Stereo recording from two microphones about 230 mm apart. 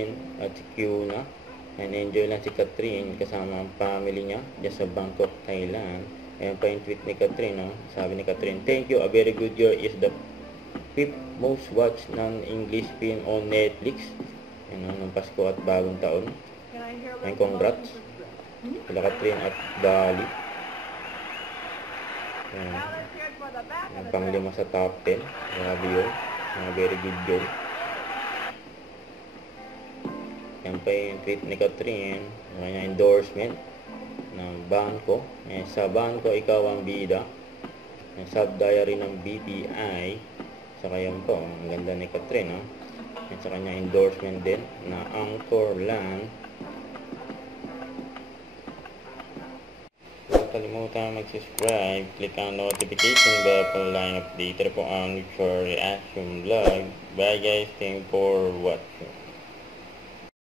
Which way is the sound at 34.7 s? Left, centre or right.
Left.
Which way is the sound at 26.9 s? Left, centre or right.
Centre.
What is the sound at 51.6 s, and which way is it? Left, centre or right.
Speech, centre.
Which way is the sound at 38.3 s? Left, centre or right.
Left.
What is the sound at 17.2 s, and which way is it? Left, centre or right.
A man's voice, left.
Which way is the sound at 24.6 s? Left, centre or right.
Left.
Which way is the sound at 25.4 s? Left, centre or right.
Centre.